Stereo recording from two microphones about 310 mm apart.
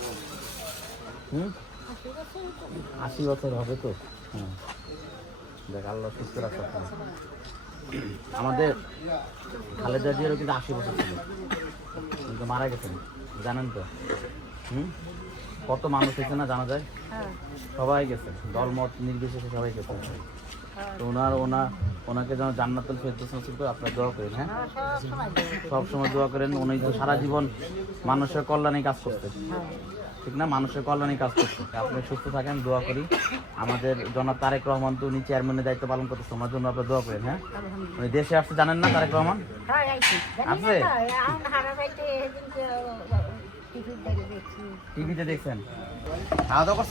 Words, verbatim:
হুম আশি বছর হবে তো। হ্যাঁ দেখ আল্লাহ সুস্থ রাখা। আমাদের খালেদা জিয়ারও কিন্তু আশি বছর ছিল, কিন্তু মারা গেছেন জানেন তো। হুম কত মানুষ হয়েছে না জানা যায়, সবাই গেছে, দলমত নির্বিশেষে সবাই গেছে। তো ওনার ওনা ওনাকে যেন জান্নাতুল ফেরদৌস নসিব করে আপনারা দোয়া করেন। হ্যাঁ সব সময় দোয়া করেন। উনি তো সারা জীবন মানুষের কল্যাণে কাজ করতে, ঠিক না, মানুষের কল্যাণে কাজ করতে। আপনি সুস্থ থাকেন, দোয়া করি। আমাদের জনাব তারেক রহমান তো উনি চেয়ারম্যানের দায়িত্ব পালন করতেছে, ওনার জন্য আপনারা দোয়া করেন। হ্যাঁ উনি দেশে আসতে জানেন না তারেক রহমান? আছে টিভিতে দেখছেন? খাওয়া দাওয়া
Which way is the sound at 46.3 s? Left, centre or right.
Centre.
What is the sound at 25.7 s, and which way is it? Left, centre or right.
Speech, centre.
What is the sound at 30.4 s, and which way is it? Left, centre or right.
Speech, centre.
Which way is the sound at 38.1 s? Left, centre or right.
Centre.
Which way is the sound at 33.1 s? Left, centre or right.
Left.